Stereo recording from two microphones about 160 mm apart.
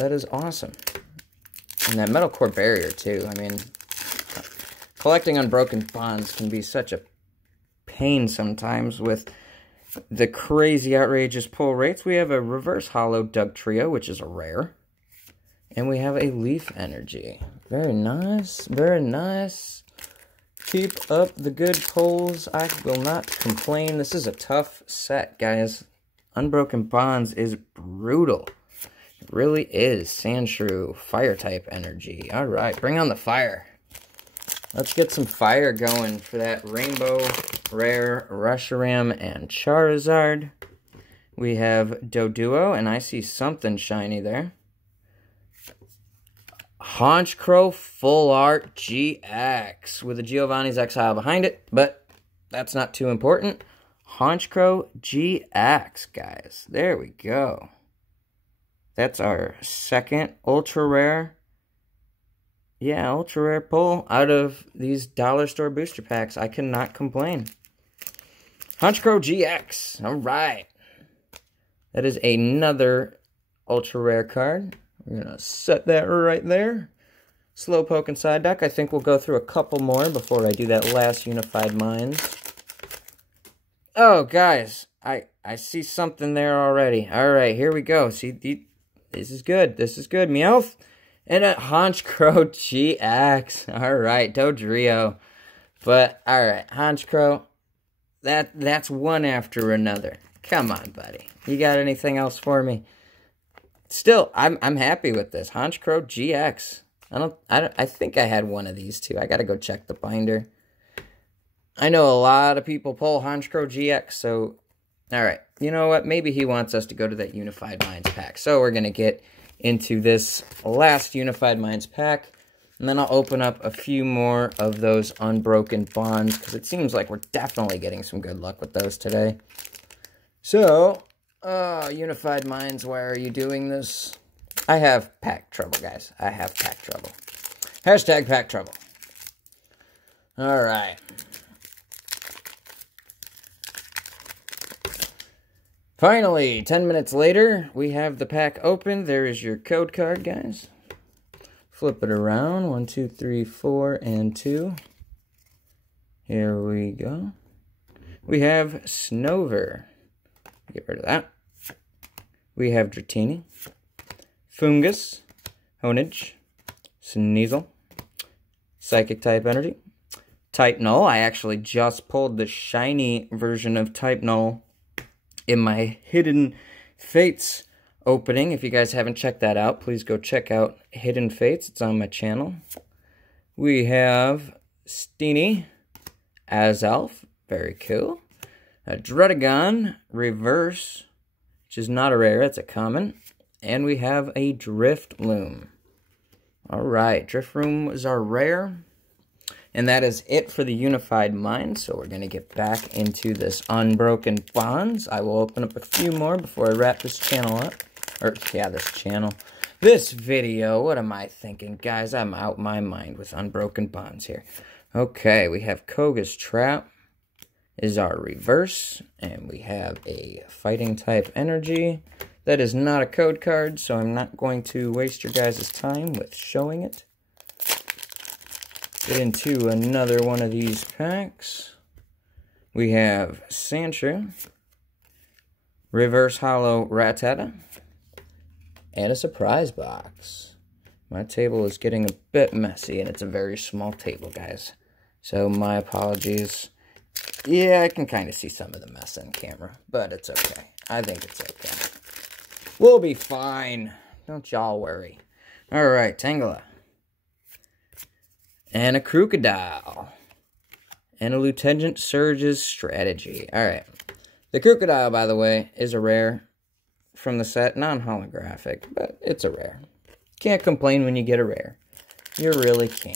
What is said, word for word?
That is awesome. And that metal core barrier, too. I mean, collecting unbroken bonds can be such a pain sometimes with the crazy, outrageous pull rates. We have a reverse hollow Dugtrio, which is a rare. And we have a Leaf Energy. Very nice, very nice. Keep up the good pulls. I will not complain. This is a tough set, guys. Unbroken Bonds is brutal. It really is. Sandshrew, Fire-type energy. All right, bring on the fire. Let's get some fire going for that Rainbow Rare Reshiram and Charizard. We have Doduo, and I see something shiny there. Honchkrow Full Art G X with a Giovanni's Exile behind it, but that's not too important. Honchkrow G X, guys. There we go. That's our second ultra rare. Yeah, ultra rare pull out of these dollar store booster packs. I cannot complain. Honchkrow G X. All right. That is another ultra rare card. We're going to set that right there. Slowpoke and Psyduck. I think we'll go through a couple more before I do that last Unified Minds. Oh, guys. I, I see something there already. All right, here we go. See, the, this is good. This is good. Meowth. And a Honchkrow G X. All right, Dodrio. But, all right, Honchkrow. That, that's one after another. Come on, buddy. You got anything else for me? Still, I'm I'm happy with this. Honchkrow G X. I don't I don't I think I had one of these too. I gotta go check the binder. I know a lot of people pull Honchkrow G X, so alright. You know what? Maybe he wants us to go to that Unified Minds pack. So we're gonna get into this last Unified Minds pack. And then I'll open up a few more of those Unbroken Bonds, because it seems like we're definitely getting some good luck with those today. So oh, Unified Minds, why are you doing this? I have pack trouble, guys. I have pack trouble. Hashtag pack trouble. Alright. Finally, ten minutes later, we have the pack open. There is your code card, guys. Flip it around. One, two, three, four, and two. Here we go. We have Snover. Get rid of that. We have Dratini, Fungus, Honedge, Sneasel, Psychic type energy, Type Null. I actually just pulled the shiny version of Type Null in my Hidden Fates opening. If you guys haven't checked that out, please go check out Hidden Fates. It's on my channel. We have Steenie, Azelf. Very cool. A Druddigon Reverse, which is not a rare, it's a common. And we have a Drifloon. Alright, Drifloon is our rare. And that is it for the Unified Minds. So we're going to get back into this Unbroken Bonds. I will open up a few more before I wrap this channel up. Or, yeah, this channel. This video, what am I thinking? Guys, I'm out my mind with Unbroken Bonds here. Okay, we have Koga's Trap. Is our reverse, and we have a fighting type energy. That is not a code card, so I'm not going to waste your guys' time with showing it. Get into another one of these packs. We have Sandshrew, reverse hollow Rattata, and a surprise box. My table is getting a bit messy, and it's a very small table, guys. So my apologies. Yeah, I can kind of see some of the mess on camera, but it's okay. I think it's okay. We'll be fine. Don't y'all worry. Alright, Tangela. And a Krookodile. And a Lieutenant Surge's Strategy. Alright. The Krookodile, by the way, is a rare from the set. Non-holographic, but it's a rare. Can't complain when you get a rare. You really can't.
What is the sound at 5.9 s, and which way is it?
Speech, 40° left (ahead or behind).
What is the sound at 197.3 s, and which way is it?
Speech, centre (ahead or behind).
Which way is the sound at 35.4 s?
10° left (ahead or behind).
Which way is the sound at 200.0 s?
25° left (ahead or behind).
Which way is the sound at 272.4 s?
25° left (ahead or behind).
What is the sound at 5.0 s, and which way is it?
Speech, 25° left (ahead or behind).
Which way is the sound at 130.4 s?
15° left (ahead or behind).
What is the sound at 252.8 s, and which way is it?
Speech, 25° left (ahead or behind).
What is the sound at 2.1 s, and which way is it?
Speech, 20° left (ahead or behind).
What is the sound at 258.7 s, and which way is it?
Speech, 10° left (ahead or behind).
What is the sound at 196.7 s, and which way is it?
Speech, 15° left (ahead or behind).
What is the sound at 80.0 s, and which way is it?
Speech, 35° left (ahead or behind).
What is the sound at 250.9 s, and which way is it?
Speech, 15° left (ahead or behind).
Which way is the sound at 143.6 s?
15° left (ahead or behind).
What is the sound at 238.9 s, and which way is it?
Speech, 25° left (ahead or behind).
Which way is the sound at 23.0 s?
15° left (ahead or behind).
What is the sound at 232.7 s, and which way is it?
Speech, 15° left (ahead or behind).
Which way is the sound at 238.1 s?
25° left (ahead or behind).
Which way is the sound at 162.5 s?
10° left (ahead or behind).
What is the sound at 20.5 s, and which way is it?
Speech, 10° left (ahead or behind).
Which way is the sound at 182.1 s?
10° left (ahead or behind).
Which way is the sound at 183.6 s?
10° left (ahead or behind).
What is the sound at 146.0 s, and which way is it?
Speech, 15° left (ahead or behind).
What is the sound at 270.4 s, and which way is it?
Speech, 20° left (ahead or behind).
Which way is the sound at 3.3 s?
5° right (ahead or behind).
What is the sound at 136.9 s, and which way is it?
Crumpling, 5° right (ahead or behind).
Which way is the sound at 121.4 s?
40° left (ahead or behind).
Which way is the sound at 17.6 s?
35° left (ahead or behind).